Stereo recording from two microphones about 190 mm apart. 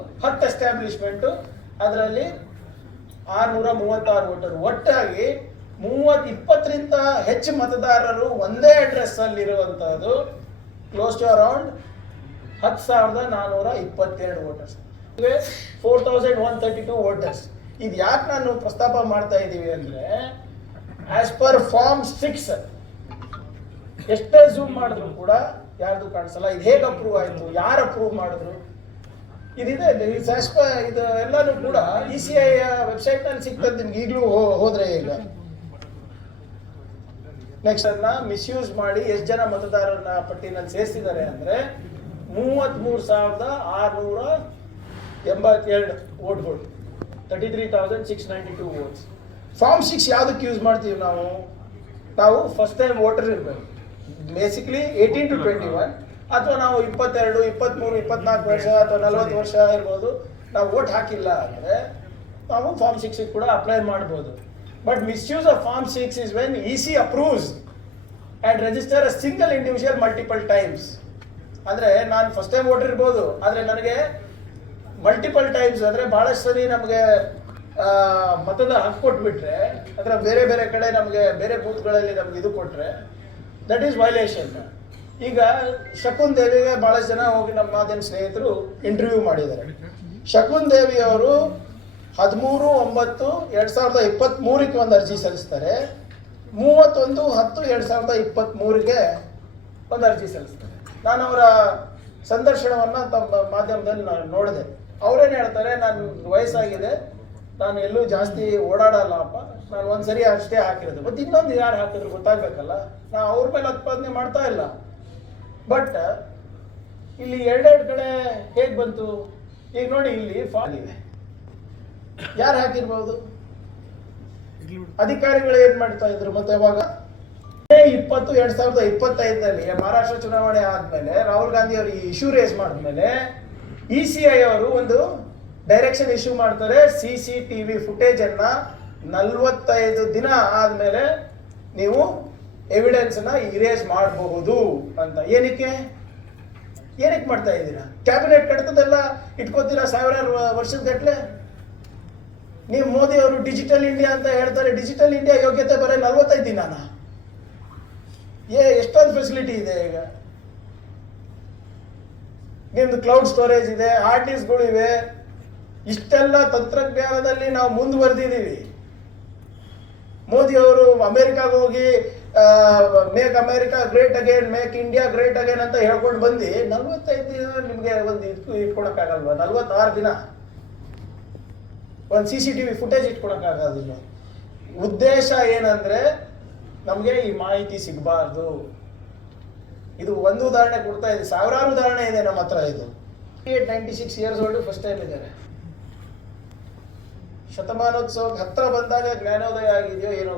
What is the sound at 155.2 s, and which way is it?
A woman's voice, 35° left (ahead or behind).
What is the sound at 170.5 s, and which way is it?
A man's voice, 35° left (ahead or behind).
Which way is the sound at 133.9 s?
35° left (ahead or behind).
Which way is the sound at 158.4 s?
40° left (ahead or behind).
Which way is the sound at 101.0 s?
30° left (ahead or behind).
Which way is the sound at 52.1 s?
35° left (ahead or behind).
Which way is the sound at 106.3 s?
35° left (ahead or behind).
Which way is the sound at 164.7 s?
40° left (ahead or behind).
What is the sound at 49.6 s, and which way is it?
Speech, 35° left (ahead or behind).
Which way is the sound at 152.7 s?
70° left (ahead or behind).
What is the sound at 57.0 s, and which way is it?
Speech, 60° left (ahead or behind).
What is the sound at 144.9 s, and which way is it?
A woman's voice, 35° left (ahead or behind).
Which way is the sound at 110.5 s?
60° left (ahead or behind).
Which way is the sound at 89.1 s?
35° left (ahead or behind).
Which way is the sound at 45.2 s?
35° left (ahead or behind).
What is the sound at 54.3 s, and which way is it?
Speech, 35° left (ahead or behind).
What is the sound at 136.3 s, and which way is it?
A woman's voice, 35° left (ahead or behind).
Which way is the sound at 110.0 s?
35° left (ahead or behind).